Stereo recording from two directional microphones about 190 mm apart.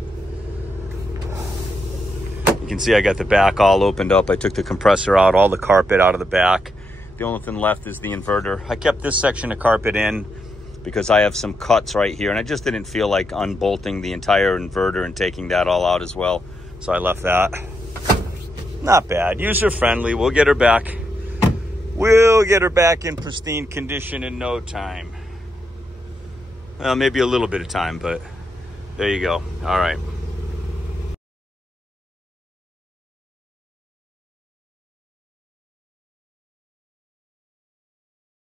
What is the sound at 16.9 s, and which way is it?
Speech, 10° right (ahead or behind).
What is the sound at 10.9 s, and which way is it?
Speech, 5° left (ahead or behind).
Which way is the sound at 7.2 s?
10° left (ahead or behind).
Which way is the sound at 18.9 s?
15° right (ahead or behind).